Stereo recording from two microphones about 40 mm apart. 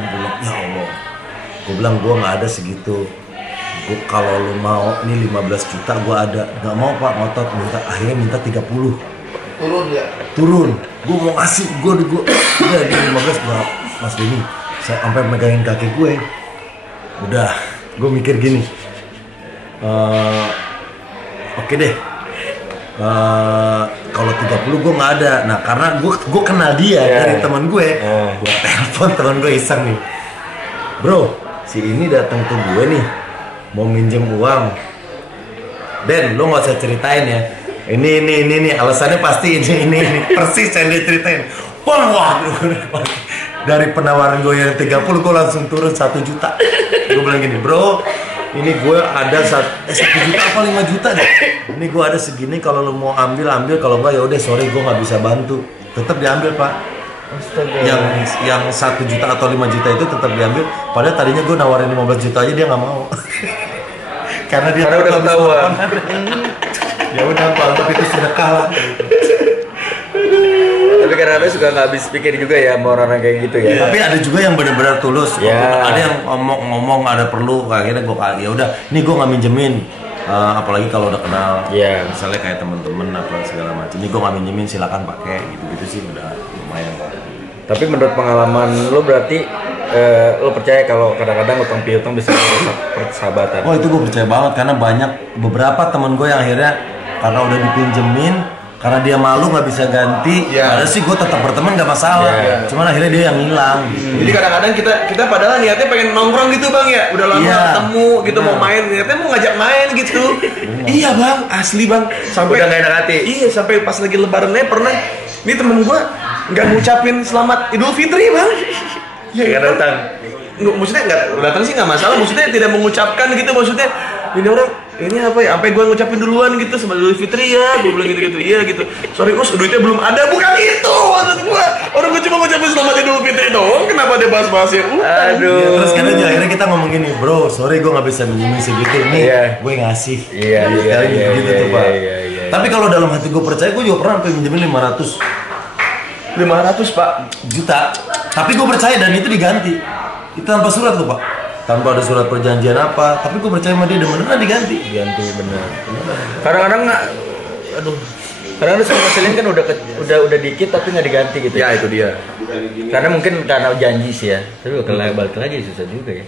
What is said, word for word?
Gue bilang, ya Allah, gue bilang gue nggak ada segitu. Gue kalau lu mau nih lima belas juta gue ada. Nggak mau pak, ngotot minta, akhirnya minta tiga puluh. Turun ya? Turun. Gue mau ngasih, gue di gue udah di lima belas berapa Mas Denny. Saya sampai megangin kaki gue. Udah, gue mikir gini. Uh, Oke okay deh. Uh, kalau tiga puluh gue nggak ada. Nah karena gue gue kenal dia yeah. dari teman gue. Yeah. Gue telepon teman gue iseng nih. Bro, si ini datang ke gue nih mau minjem uang. Den, lo nggak usah ceritain ya. Ini ini ini ini alasannya pasti ini ini, ini. Persis yang dia ceritain. Wah, wah. Dari penawaran gue yang tiga puluh gue langsung turun satu juta. Gue bilang gini, bro, ini gue ada satu eh, satu juta apa lima juta deh. Ini gue ada segini, kalau lo mau ambil ambil, kalau enggak ya udah sorry gue nggak bisa bantu. Tetap diambil pak. Astaga. Yang yang satu juta atau lima juta itu tetap diambil. Padahal tadinya gue nawarin lima belas juta aja dia nggak mau. Karena dia Karena udah ketahuan. Ya udah kalau itu sedekah lah. Tapi karena suka nggak habis pikir juga ya sama orang-orang kayak gitu ya. Yeah. Tapi ada juga yang benar-benar tulus. Yeah. Ada yang ngomong-ngomong ada perlu, akhirnya gue ya udah, nih gue nggak minjemin. Uh, apalagi kalau udah kenal, yeah. misalnya kayak temen-temen apa segala macam. Ini gue nggak minjemin, silakan pakai. Gitu-gitu sih udah lumayan pak. Tapi menurut pengalaman lo berarti uh, lo percaya kalau kadang-kadang utang piutang bisa merusak persahabatan? Oh itu gue percaya banget karena banyak beberapa temen gue yang akhirnya karena udah dipinjemin. Karena dia malu nggak bisa ganti, yeah. padahal sih gue tetap berteman nggak masalah. Yeah. Cuman akhirnya dia yang hilang. Hmm. Jadi kadang-kadang kita kita padahal niatnya pengen nongkrong gitu bang ya, udah lama yeah. ketemu gitu nah. mau main, niatnya mau ngajak main gitu. Iya bang, asli bang. Sampai udah nggak enak hati. Iya sampai pas lagi lebarannya pernah, ini temen gue nggak ngucapin selamat Idul Fitri bang. Ya nggak datang. Maksudnya nggak datang sih nggak masalah, maksudnya tidak mengucapkan gitu maksudnya. Ini orang ini apa ya? Sampai gue ngucapin duluan gitu sama Idul Fitri ya, gue bilang gitu-gitu, iya gitu. Sorry us, duitnya belum ada, bukan itu maksud gue. Orang gue cuma ngucapin selamat Idul Fitri doang, kenapa dia bahas-bahasnya utang? Aduh. Ya, terus kan aja akhirnya kita ngomong gini, bro, sorry gue nggak bisa minjemin segitu nih, yeah. gue ngasih. Iya iya iya gitu tuh pak. Tapi kalau dalam hati gue percaya, gue juga pernah sampai minjemin lima ratus. lima ratus pak juta. Tapi gue percaya dan itu diganti. Itu tanpa surat tuh pak. Tanpa ada surat perjanjian apa, tapi gue percaya sama dia dan beneran diganti. Diganti bener. Kadang-kadang nggak, aduh, kadang-kadang suka ngeselin kan udah ke, udah udah dikit tapi nggak diganti gitu. Ya itu dia. Karena mungkin karena janji sih ya, tapi kalau balik lagi susah juga ya.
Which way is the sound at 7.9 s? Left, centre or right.
Centre.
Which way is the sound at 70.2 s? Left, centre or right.
Right.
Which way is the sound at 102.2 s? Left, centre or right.
Right.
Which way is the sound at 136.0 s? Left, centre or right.
Centre.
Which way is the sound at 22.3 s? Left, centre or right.
Right.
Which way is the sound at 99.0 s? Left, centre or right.
Centre.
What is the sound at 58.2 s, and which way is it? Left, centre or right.
A man's voice, centre.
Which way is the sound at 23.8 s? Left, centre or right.
Centre.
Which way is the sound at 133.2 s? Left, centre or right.
Right.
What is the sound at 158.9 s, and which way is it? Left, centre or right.
A man's voice, right.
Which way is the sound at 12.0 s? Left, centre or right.
Right.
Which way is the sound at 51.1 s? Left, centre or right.
Right.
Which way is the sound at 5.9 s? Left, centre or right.
Centre.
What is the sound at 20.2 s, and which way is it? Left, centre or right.
A man's voice, right.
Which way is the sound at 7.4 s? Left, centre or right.
Right.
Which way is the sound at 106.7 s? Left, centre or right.
Right.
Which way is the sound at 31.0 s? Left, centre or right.
Centre.